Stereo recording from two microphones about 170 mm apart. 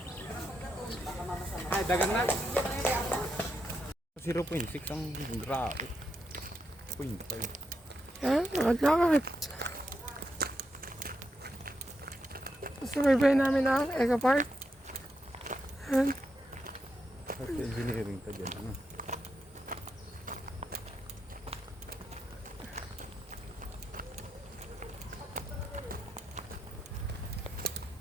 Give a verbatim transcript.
Ay, dagan na. zero point six ang grabe. zero point five. Eh, nakadlakat. Sumaybay namin ang Eco Park. Yan. At engineering pa dyan. Ano?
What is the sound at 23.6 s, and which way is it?
Run, 55° right (ahead or behind).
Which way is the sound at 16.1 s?
55° right (ahead or behind).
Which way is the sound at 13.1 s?
Centre (ahead or behind).